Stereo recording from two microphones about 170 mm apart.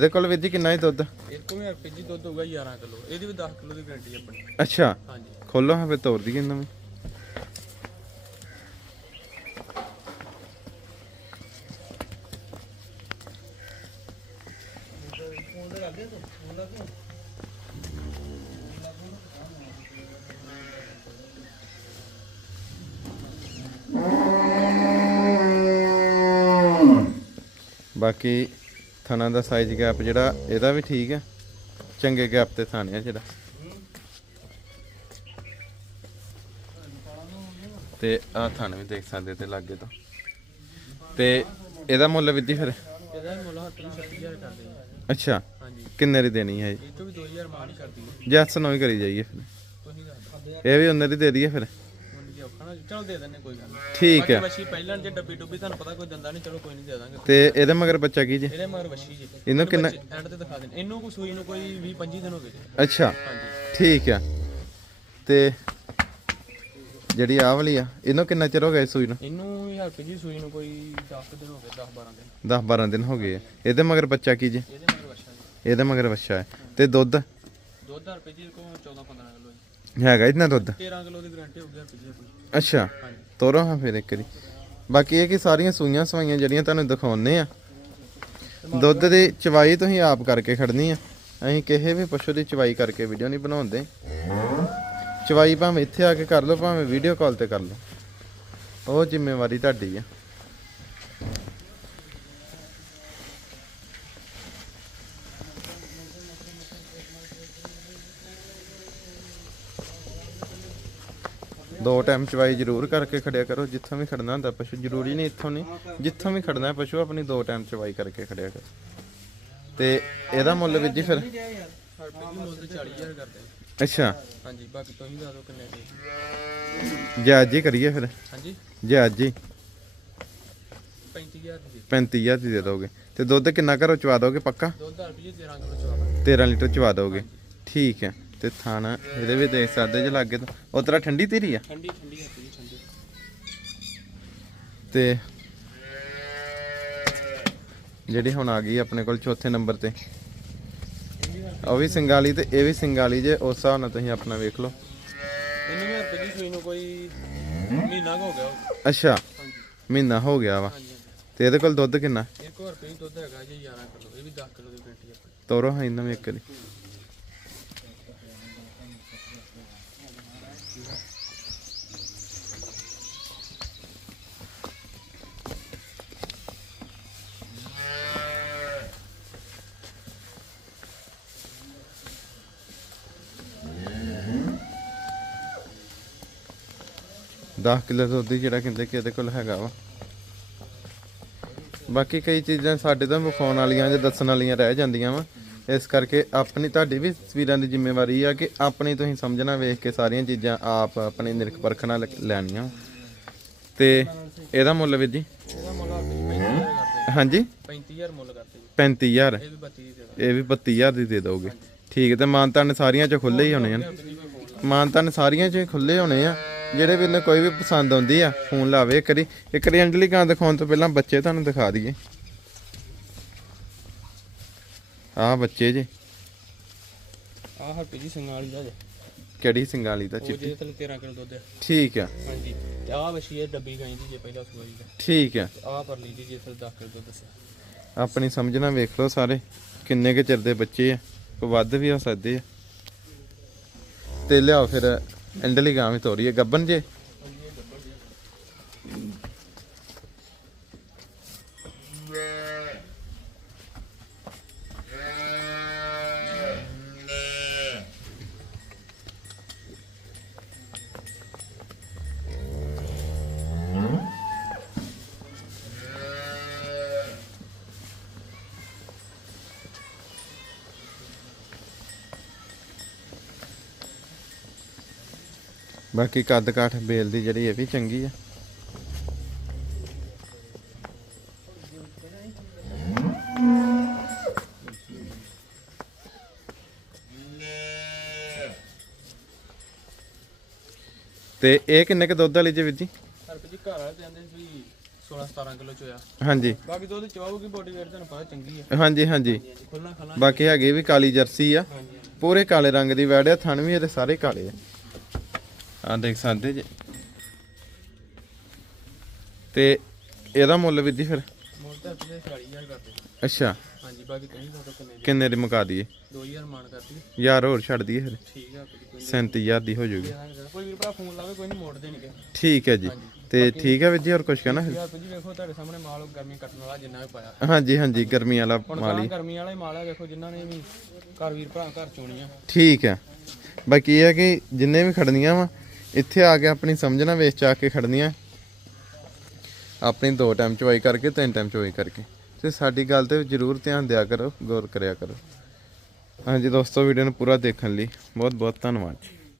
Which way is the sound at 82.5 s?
20° right (ahead or behind).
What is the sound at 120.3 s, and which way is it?
Speech, 15° right (ahead or behind).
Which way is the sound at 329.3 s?
5° left (ahead or behind).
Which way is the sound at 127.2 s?
20° right (ahead or behind).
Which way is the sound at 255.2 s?
60° left (ahead or behind).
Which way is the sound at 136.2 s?
15° right (ahead or behind).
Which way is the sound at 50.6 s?
15° right (ahead or behind).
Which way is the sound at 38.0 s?
5° right (ahead or behind).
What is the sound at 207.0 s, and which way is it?
Speech, 15° right (ahead or behind).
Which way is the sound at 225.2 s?
15° right (ahead or behind).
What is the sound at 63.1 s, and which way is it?
Speech, 65° left (ahead or behind).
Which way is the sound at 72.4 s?
20° right (ahead or behind).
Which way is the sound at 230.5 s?
60° right (ahead or behind).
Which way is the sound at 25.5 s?
65° left (ahead or behind).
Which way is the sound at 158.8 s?
20° right (ahead or behind).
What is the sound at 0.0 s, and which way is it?
Speech, 15° right (ahead or behind).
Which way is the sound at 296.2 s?
15° right (ahead or behind).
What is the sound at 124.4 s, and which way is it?
Speech, centre (ahead or behind).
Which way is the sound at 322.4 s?
15° right (ahead or behind).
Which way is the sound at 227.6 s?
70° right (ahead or behind).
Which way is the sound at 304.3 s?
5° right (ahead or behind).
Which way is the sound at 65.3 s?
20° right (ahead or behind).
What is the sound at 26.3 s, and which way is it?
Dog, 50° left (ahead or behind).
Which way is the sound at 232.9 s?
35° right (ahead or behind).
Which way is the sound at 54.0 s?
15° right (ahead or behind).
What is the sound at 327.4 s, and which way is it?
Speech, 20° right (ahead or behind).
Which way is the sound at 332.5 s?
20° right (ahead or behind).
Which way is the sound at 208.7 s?
15° right (ahead or behind).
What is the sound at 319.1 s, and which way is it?
Speech, 15° right (ahead or behind).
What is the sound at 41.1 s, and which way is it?
A man's voice, 5° right (ahead or behind).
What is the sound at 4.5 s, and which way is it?
Speech, 15° right (ahead or behind).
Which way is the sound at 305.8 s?
Centre (ahead or behind).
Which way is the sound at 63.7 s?
20° right (ahead or behind).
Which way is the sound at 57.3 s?
15° right (ahead or behind).